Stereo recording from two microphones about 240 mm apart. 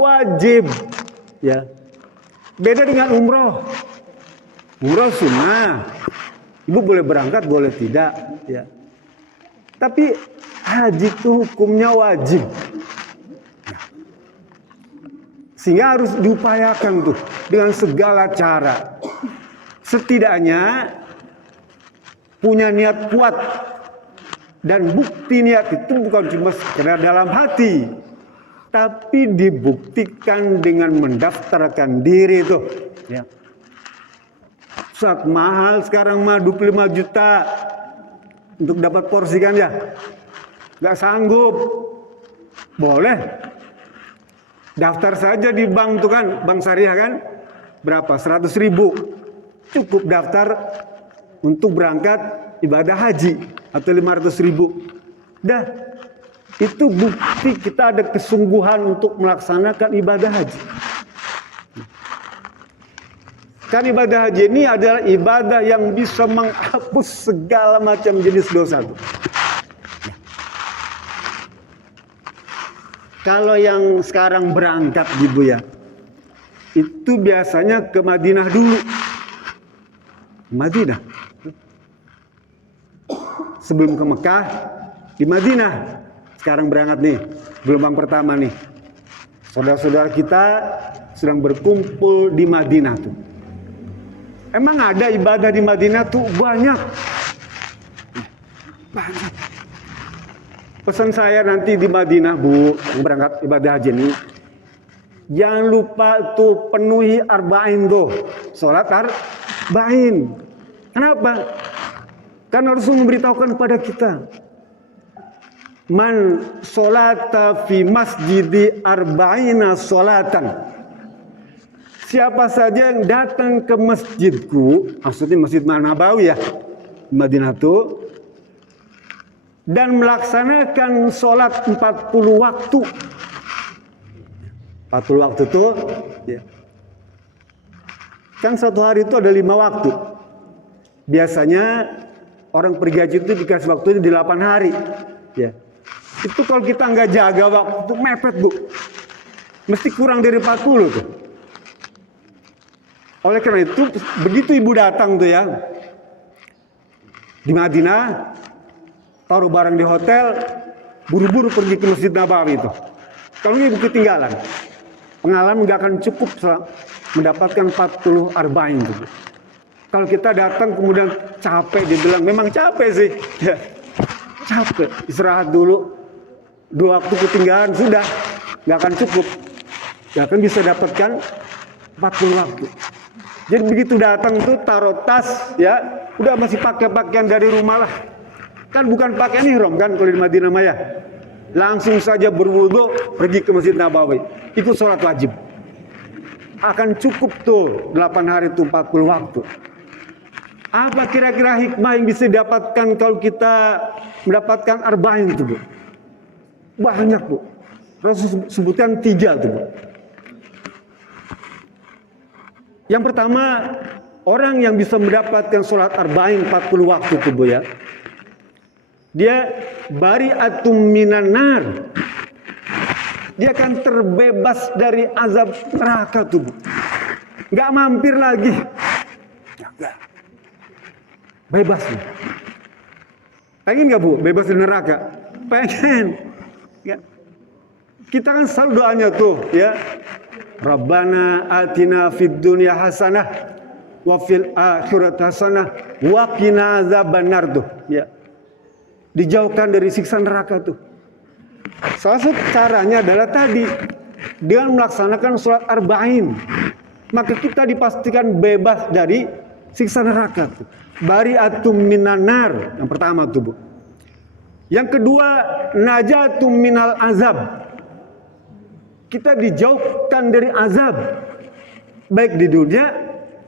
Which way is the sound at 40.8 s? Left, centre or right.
Right.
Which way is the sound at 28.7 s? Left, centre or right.
Right.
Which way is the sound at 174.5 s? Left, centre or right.
Right.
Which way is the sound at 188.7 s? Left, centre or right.
Right.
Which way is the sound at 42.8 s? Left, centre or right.
Right.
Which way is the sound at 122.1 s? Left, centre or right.
Right.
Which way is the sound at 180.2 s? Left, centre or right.
Right.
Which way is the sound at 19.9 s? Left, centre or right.
Right.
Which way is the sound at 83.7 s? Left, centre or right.
Right.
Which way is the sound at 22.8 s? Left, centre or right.
Right.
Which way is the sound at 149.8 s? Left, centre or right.
Right.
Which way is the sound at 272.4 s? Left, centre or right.
Right.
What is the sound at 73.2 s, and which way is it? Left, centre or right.
Speech, right.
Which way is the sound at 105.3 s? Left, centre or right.
Right.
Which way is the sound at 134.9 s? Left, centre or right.
Right.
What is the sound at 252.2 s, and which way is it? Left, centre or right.
A man's voice, right.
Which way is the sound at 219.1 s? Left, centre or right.
Right.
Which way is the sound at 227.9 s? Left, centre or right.
Right.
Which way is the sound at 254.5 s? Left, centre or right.
Right.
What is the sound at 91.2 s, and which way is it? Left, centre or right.
A man's voice, right.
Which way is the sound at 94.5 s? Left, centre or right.
Right.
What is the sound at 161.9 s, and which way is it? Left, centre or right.
A man's voice, right.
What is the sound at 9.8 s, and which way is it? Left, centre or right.
Speech, right.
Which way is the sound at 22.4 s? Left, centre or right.
Right.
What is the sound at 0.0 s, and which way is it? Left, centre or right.
Speech, right.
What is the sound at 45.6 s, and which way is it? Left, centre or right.
A man's voice, right.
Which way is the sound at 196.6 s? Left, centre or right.
Right.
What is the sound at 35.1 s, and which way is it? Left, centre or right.
A woman's voice, right.